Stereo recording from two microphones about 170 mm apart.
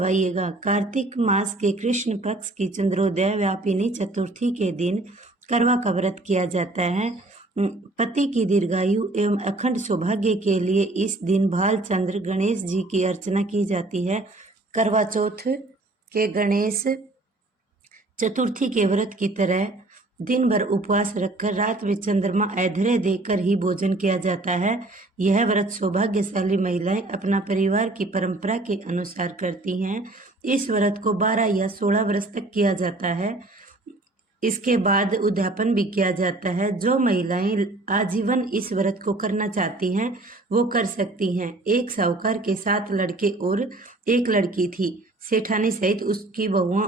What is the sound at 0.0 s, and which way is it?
A woman's voice, 45° right (ahead or behind).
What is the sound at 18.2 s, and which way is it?
Speech, 50° right (ahead or behind).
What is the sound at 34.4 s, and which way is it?
Speech, 55° right (ahead or behind).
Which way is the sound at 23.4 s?
50° right (ahead or behind).